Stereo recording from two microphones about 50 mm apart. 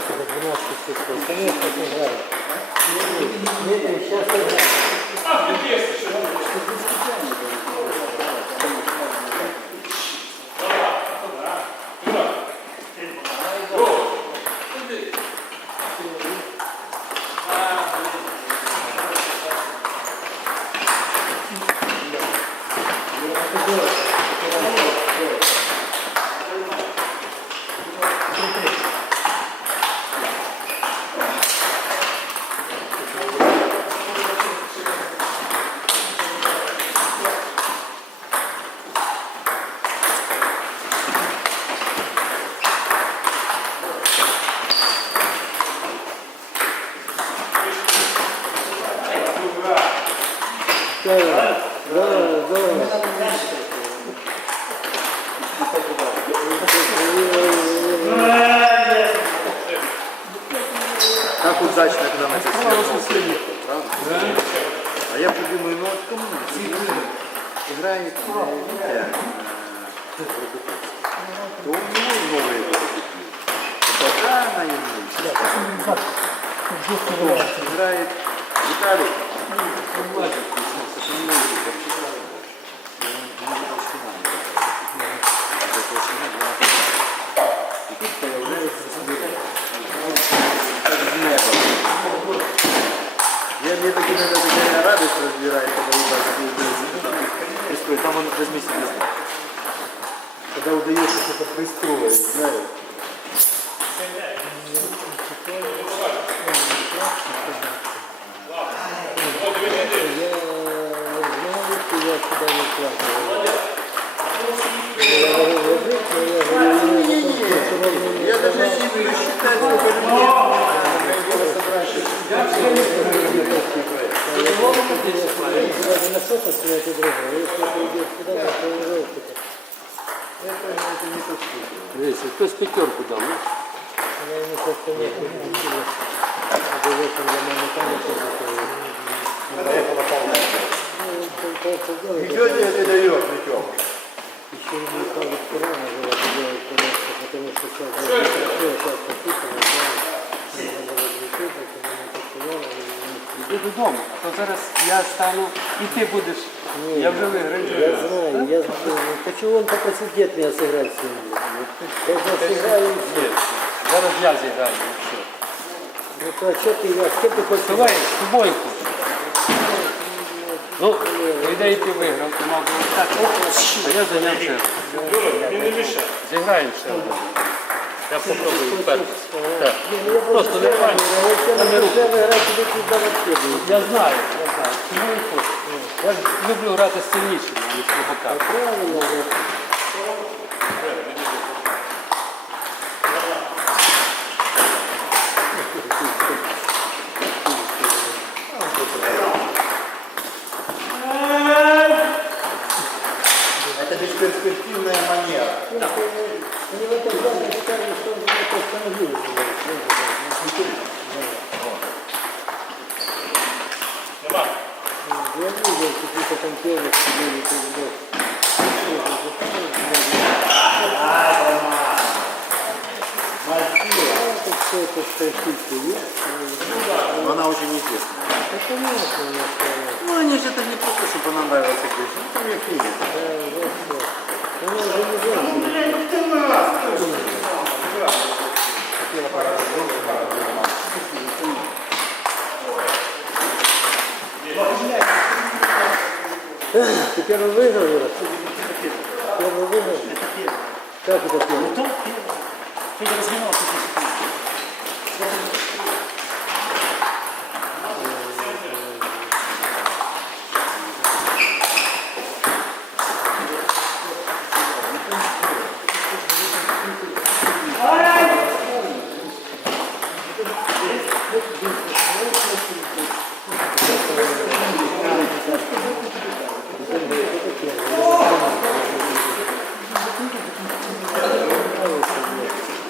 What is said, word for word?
двенадцать секунд. Конечно, сыграет. Дмитрий, сейчас сыграет. А, ты без еще. Как удачно, когда на тебя свернулся, правда? Да. А я подумаю, ну от кому? Играет Витя то у него новые выпускники. Пока на ему играет Виталий. И тут появляется Я мне так иногда такая радость разбирает, когда удается. Там он возьми себе. Когда удается что-то пристроить, знаешь. Я сюда не вкладываю. Я говорю, ложить, но я говорю, не я даже не буду считать, сколько людей надо собрать. Если на сотку снять и другое, если это идет куда, то тренировки. Это не тот случай. Видите, кто с пятерку дал, ну? Она ему просто не видела. А в этом для монетана тоже такое. Поехала полная. Ничего тебе не дает, ничего. Еще не кажется рано было делать, потому что сейчас уже сейчас попутно, не знаю, надо разлететь, это не постояло. Іди додому, а то зараз я стану і ти будеш, не, я вже виграю. Я знаю, да? Я знаю. Хочу он попросить дед меня сыграть с ним. Когда сыграю и все. Зараз я зіграю і все. Ну то а что ты, а с кем ты хочешь? Давай, с тобой. Ну, ідеї ти виграв, ти мав би так, а я зайняв ще. Зіграємо ще. Я попробую впертися. Просто нормально. Я знаю, я знаю. Я люблю грати з сильнішими, а не з слабаками. Правильно. Перспективная манера. Да. У него так важно, что он это остановил. Я видел, какие-то там первые сидели, это статистика, она очень известная. Это понятно. Ну, они же это не просто, чтобы она нравилась здесь. Ну, там ее принято. Да, вот, она уже не знает. Ты первый выиграл, Юра? Первый выиграл? Как это первый? Ты не разгинался.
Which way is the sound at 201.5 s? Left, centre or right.
Centre.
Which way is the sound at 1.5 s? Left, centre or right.
Centre.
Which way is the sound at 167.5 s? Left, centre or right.
Left.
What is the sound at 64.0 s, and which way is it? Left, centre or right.
Speech, right.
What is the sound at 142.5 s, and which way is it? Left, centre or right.
Speech, left.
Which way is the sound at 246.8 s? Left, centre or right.
Left.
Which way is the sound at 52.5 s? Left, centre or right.
Centre.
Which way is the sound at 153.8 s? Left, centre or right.
Centre.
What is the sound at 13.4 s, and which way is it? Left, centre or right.
Ping, centre.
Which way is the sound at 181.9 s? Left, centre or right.
Left.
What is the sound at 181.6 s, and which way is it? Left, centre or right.
Speech, centre.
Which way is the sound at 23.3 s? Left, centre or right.
Centre.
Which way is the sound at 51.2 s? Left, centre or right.
Centre.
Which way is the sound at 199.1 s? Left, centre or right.
Centre.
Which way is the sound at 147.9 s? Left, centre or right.
Centre.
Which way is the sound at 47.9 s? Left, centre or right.
Centre.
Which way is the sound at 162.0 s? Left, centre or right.
Centre.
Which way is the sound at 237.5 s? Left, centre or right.
Centre.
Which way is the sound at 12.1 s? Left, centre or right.
Centre.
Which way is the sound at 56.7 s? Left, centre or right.
Centre.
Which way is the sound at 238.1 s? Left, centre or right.
Centre.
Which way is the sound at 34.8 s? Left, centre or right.
Centre.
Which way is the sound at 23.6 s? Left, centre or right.
Centre.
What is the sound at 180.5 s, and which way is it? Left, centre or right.
Speech, centre.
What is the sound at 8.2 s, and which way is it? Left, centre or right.
Ping, centre.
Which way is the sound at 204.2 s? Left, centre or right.
Left.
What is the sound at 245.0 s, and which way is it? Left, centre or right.
Ping, centre.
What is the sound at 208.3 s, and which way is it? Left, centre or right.
Ping, centre.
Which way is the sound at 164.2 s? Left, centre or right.
Centre.